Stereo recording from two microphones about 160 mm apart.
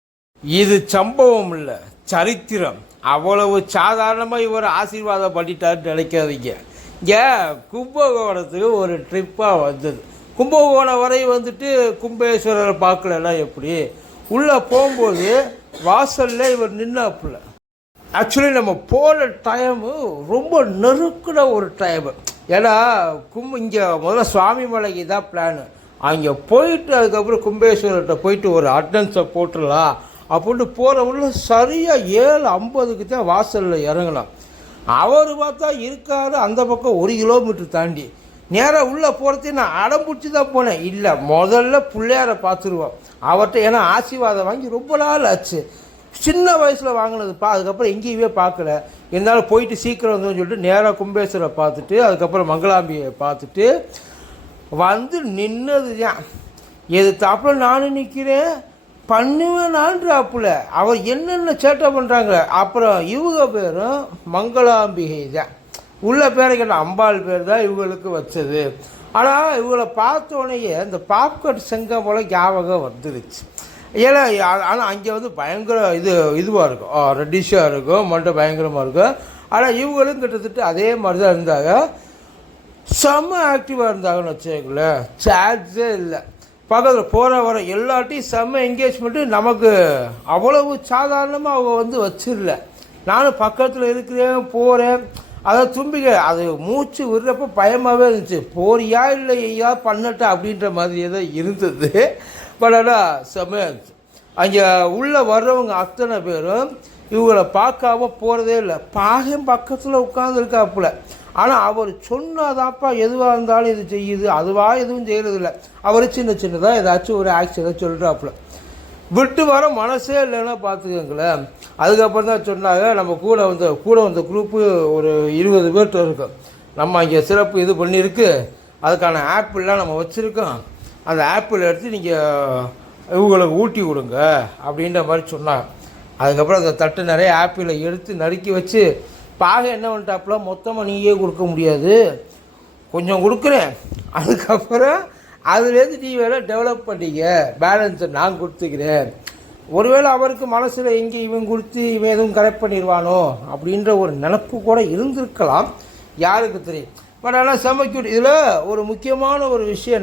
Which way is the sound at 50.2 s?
15° right (ahead or behind).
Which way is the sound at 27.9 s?
5° right (ahead or behind).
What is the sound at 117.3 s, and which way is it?
A man's voice, 10° right (ahead or behind).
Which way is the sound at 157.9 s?
25° right (ahead or behind).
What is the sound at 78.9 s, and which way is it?
Speech, 25° right (ahead or behind).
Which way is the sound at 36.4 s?
20° right (ahead or behind).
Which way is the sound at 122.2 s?
30° right (ahead or behind).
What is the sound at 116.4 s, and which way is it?
Speech, 30° right (ahead or behind).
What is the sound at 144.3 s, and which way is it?
Speech, 25° right (ahead or behind).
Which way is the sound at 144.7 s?
5° right (ahead or behind).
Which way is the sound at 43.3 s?
25° right (ahead or behind).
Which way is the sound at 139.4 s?
10° right (ahead or behind).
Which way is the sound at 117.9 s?
30° right (ahead or behind).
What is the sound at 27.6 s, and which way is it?
A man's voice, 30° right (ahead or behind).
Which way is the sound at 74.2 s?
Centre (ahead or behind).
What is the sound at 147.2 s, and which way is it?
Speech, centre (ahead or behind).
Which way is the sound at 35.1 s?
40° right (ahead or behind).